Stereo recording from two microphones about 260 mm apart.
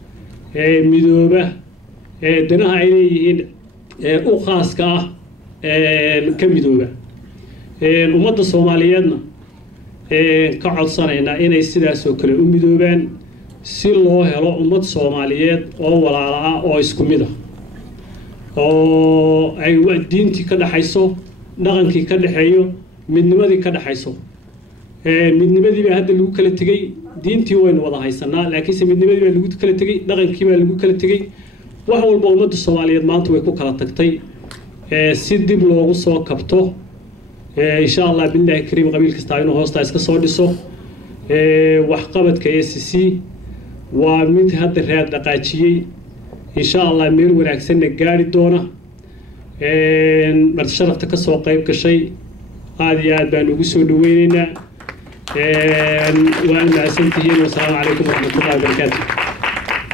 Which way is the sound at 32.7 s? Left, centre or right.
Left.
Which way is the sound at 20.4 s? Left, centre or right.
Left.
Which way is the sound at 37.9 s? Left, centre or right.
Left.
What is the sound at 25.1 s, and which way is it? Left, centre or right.
Speech, left.